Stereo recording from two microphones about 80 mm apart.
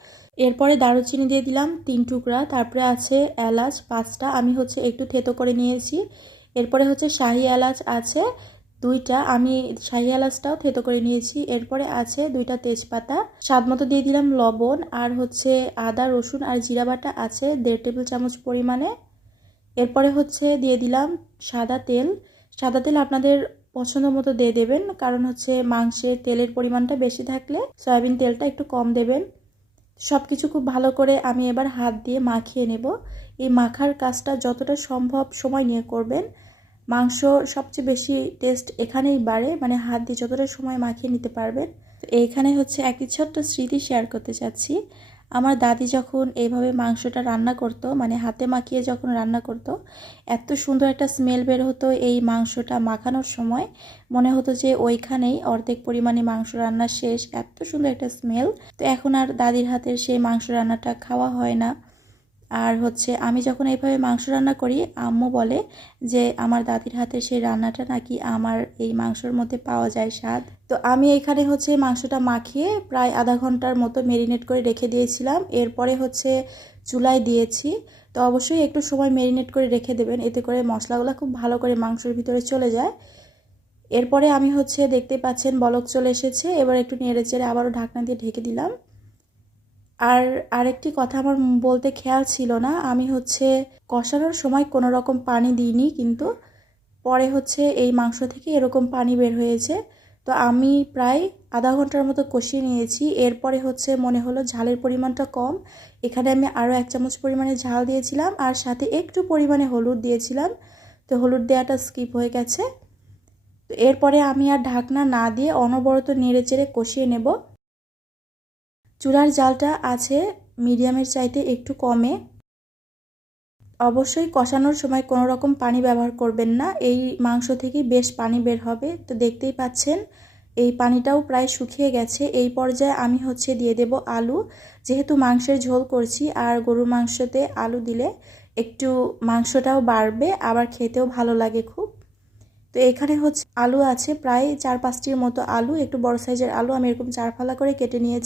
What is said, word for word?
এরপরে দারুচিনি দিয়ে দিলাম তিন টুকরা, তারপরে আছে এলাচ পাঁচটা, আমি হচ্ছে একটু থেতো করে নিয়েছি। এরপরে হচ্ছে শাহি এলাচ আছে দুইটা, আমি শাহি এলাচটাও থেতো করে নিয়েছি। এরপরে আছে দুইটা তেজপাতা, স্বাদ মতো দিয়ে দিলাম লবণ, আর হচ্ছে আদা রসুন আর জিরা বাটা আছে দেড় টেবিল চামচ পরিমাণে। এরপরে হচ্ছে দিয়ে দিলাম সাদা তেল, সাদা তেল আপনাদের পছন্দ মতো দিয়ে দেবেন, কারণ হচ্ছে মাংসের তেলের পরিমাণটা বেশি থাকলে সয়াবিন তেলটা একটু কম দেবেন। সব কিছু খুব ভালো করে আমি এবার হাত দিয়ে মাখিয়ে নেব। এই মাখার কাজটা যতটা সম্ভব সময় নিয়ে করবেন, মাংস সবচেয়ে বেশি টেস্ট এখানেই বাড়ে, মানে হাত দিয়ে যতটা সময় মাখিয়ে নিতে পারবেন। তো এইখানে হচ্ছে একটি ছোট্ট স্মৃতি শেয়ার করতে চাচ্ছি। আমার দাদি যখন এইভাবে মাংসটা রান্না করতো, মানে হাতে মাখিয়ে যখন রান্না করতো, এত সুন্দর একটা স্মেল বের হতো এই মাংসটা মাখানোর সময়, মনে হতো যে ওইখানেই অর্ধেক পরিমাণে মাংস রান্না শেষ, এত সুন্দর একটা স্মেল। তো এখন আর দাদির হাতের সেই মাংস রান্নাটা খাওয়া হয় না। আর হচ্ছে আমি যখন এইভাবে মাংস রান্না করি, আম্মু বলে যে আমার দাদির হাতের সেই রান্নাটা নাকি আমার এই মাংসের মধ্যে পাওয়া যায় স্বাদ। তো আমি এখানে হচ্ছে মাংসটা মাখিয়ে প্রায় আধা ঘন্টার মতো ম্যারিনেট করে রেখে দিয়েছিলাম। এরপরে হচ্ছে চুলায় দিয়েছি। তো অবশ্যই একটু সময় ম্যারিনেট করে রেখে দেবেন, এতে করে মশলাগুলো খুব ভালো করে মাংসের ভিতরে চলে যায়। এরপরে আমি হচ্ছে দেখতে পাচ্ছেন বলক চলে এসেছে, এবার একটু নেড়ে চেড়ে আবারও ঢাকনা দিয়ে ঢেকে দিলাম। আর আরেকটি কথা আমার বলতে খেয়াল ছিল না, আমি হচ্ছে কষানোর সময় কোনো রকম পানি দিইনি, কিন্তু পরে হচ্ছে এই মাংস থেকে এরকম পানি বের হয়েছে। তো আমি প্রায় আধা ঘন্টার মতো কষিয়ে নিয়েছি। এরপরে হচ্ছে মনে হলো ঝালের পরিমাণটা কম, এখানে আমি আরও এক চামচ পরিমাণে ঝাল দিয়েছিলাম, আর সাথে একটু পরিমাণে হলুদ দিয়েছিলাম। তো হলুদ দেওয়াটা স্কিপ হয়ে গেছে। তো এরপরে আমি আর ঢাকনা না দিয়ে অনবরত নেড়ে চেড়ে কষিয়ে নেব। চুলার জালটা আছে মিডিয়ামের চাইতে একটু কমে। অবশ্যই কষানোর সময় কোনো রকম পানি ব্যবহার করবেন না, এই মাংস থেকে বেশ পানি বের হবে। তো দেখতেই পাচ্ছেন এই পানিটাও প্রায় শুকিয়ে গেছে। এই পর্যায়ে আমি হচ্ছে দিয়ে দেব আলু, যেহেতু মাংসের ঝোল করছি, আর গরুর মাংসতে আলু দিলে একটু মাংসটাও বাড়বে, আবার খেতেও ভালো লাগে খুব। তো এখানে হচ্ছে আলু আছে প্রায় চার পাঁচটির মতো আলু, একটু বড় সাইজের আলু আমি এরকম চার ফালা করে কেটে নিয়েছি।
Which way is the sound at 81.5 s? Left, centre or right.
Right.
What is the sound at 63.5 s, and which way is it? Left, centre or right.
A woman's voice, right.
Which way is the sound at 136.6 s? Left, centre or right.
Right.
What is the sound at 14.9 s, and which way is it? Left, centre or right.
A woman's voice, right.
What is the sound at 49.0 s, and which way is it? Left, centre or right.
A woman's voice, right.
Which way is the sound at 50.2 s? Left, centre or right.
Right.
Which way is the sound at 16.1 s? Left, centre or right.
Right.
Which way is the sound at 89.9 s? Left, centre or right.
Right.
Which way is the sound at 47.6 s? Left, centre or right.
Right.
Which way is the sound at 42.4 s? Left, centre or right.
Right.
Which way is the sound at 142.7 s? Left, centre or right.
Right.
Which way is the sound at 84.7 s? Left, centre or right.
Right.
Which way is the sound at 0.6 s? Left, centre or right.
Right.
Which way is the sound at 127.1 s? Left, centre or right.
Right.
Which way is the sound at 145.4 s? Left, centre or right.
Right.